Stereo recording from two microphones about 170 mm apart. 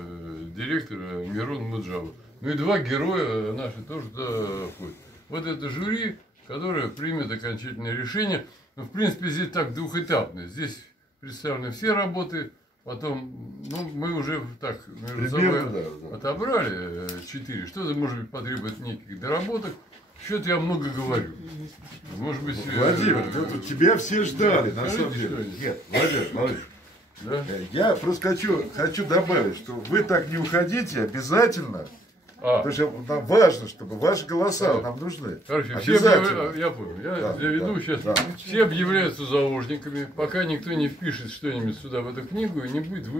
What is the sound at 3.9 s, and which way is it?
Speech, 20° left (ahead or behind).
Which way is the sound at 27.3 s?
25° left (ahead or behind).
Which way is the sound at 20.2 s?
20° left (ahead or behind).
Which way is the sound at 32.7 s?
20° left (ahead or behind).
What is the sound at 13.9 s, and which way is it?
Speech, 20° left (ahead or behind).